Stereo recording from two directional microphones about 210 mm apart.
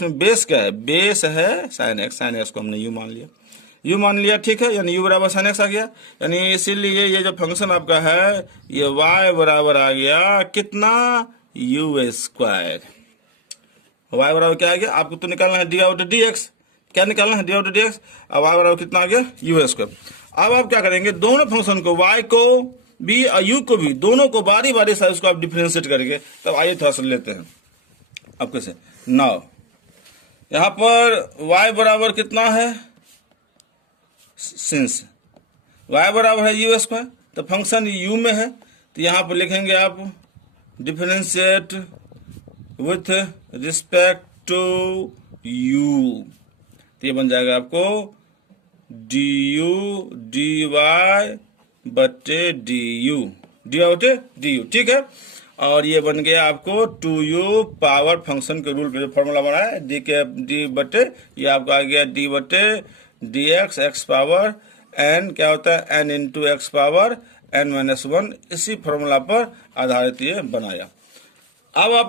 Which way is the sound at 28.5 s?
45° left (ahead or behind).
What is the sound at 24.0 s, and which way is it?
A man's voice, 50° left (ahead or behind).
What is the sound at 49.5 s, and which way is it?
Speech, 50° left (ahead or behind).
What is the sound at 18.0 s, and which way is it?
A man's voice, 40° left (ahead or behind).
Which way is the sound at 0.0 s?
45° left (ahead or behind).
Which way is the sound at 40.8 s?
45° left (ahead or behind).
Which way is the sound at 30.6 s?
40° left (ahead or behind).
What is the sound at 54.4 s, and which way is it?
Speech, 40° left (ahead or behind).